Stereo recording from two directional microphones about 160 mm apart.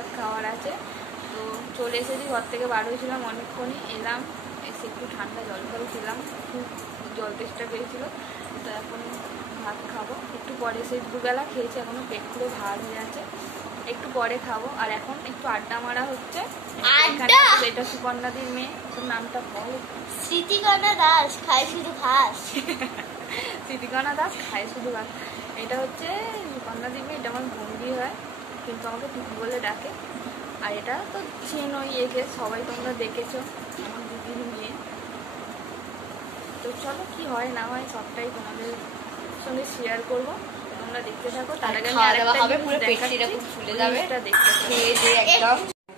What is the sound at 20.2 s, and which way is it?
A child's voice, 20° left (ahead or behind).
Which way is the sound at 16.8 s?
25° left (ahead or behind).